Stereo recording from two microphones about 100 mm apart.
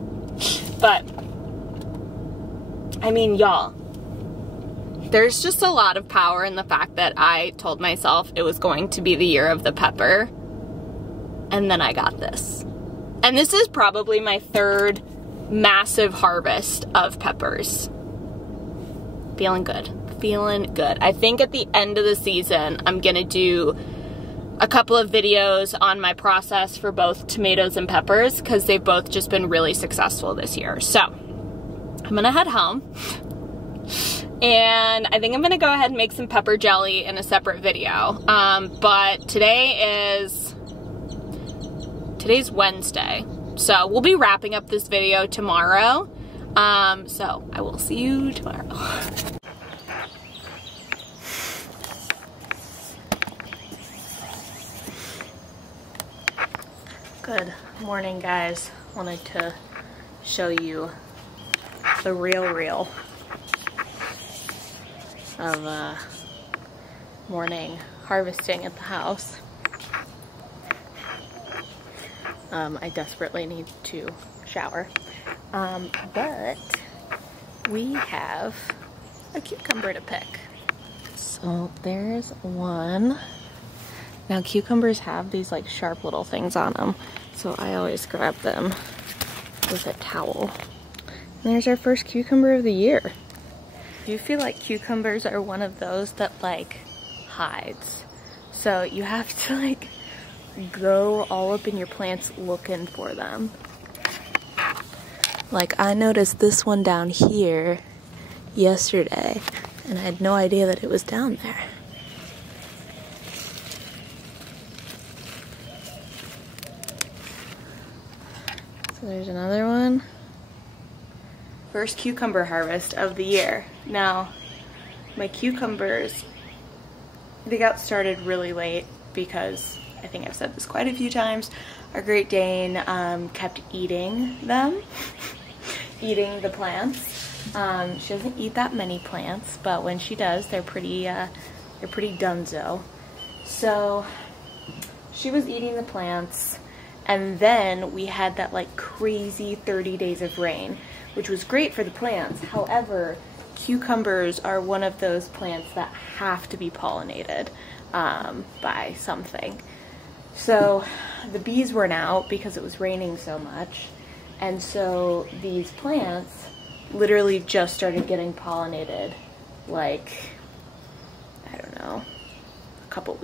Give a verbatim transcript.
But, I mean, y'all, there's just a lot of power in the fact that I told myself it was going to be the year of the pepper, and then I got this. And this is probably my third massive harvest of peppers. Feeling good. Feeling good. I think at the end of the season, I'm gonna do a couple of videos on my process for both tomatoes and peppers because they've both just been really successful this year. So I'm gonna head home and I think I'm gonna go ahead and make some pepper jelly in a separate video. Um, but today is, today's Wednesday. So we'll be wrapping up this video tomorrow. Um, so I will see you tomorrow. Good morning, guys. Wanted to show you the real reel of uh, morning harvesting at the house. Um, I desperately need to shower, um, but we have a cucumber to pick. So there's one. Now cucumbers have these like sharp little things on them, so I always grab them with a towel. And there's our first cucumber of the year. Do you feel like cucumbers are one of those that like hides? So you have to like go all up in your plants looking for them. Like I noticed this one down here yesterday and I had no idea that it was down there. So there's another one. First cucumber harvest of the year. Now, my cucumbers, they got started really late because, I think I've said this quite a few times, our Great Dane um, kept eating them, eating the plants. Um, she doesn't eat that many plants, but when she does, they're pretty, uh, they're pretty dunzo. So, she was eating the plants. And then we had that like crazy thirty days of rain, which was great for the plants. However, cucumbers are one of those plants that have to be pollinated um, by something. So the bees weren't out because it was raining so much. And so these plants literally just started getting pollinated like, I don't know, a couple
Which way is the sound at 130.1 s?
10° left (ahead or behind).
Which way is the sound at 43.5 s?
Centre (ahead or behind).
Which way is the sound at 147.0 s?
10° left (ahead or behind).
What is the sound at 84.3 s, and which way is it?
Speech, centre (ahead or behind).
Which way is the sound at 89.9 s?
5° right (ahead or behind).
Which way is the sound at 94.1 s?
15° left (ahead or behind).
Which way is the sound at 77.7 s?
10° left (ahead or behind).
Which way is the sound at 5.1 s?
Centre (ahead or behind).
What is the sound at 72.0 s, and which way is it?
Speech, 10° left (ahead or behind).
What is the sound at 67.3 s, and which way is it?
Speech, 10° left (ahead or behind).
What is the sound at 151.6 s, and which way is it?
A woman's voice, 15° left (ahead or behind).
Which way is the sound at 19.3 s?
Centre (ahead or behind).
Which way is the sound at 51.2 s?
Centre (ahead or behind).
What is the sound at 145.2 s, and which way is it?
A woman's voice, 25° left (ahead or behind).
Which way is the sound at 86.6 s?
10° right (ahead or behind).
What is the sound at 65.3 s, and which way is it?
Speech, 10° right (ahead or behind).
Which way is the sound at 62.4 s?
20° left (ahead or behind).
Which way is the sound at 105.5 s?
15° right (ahead or behind).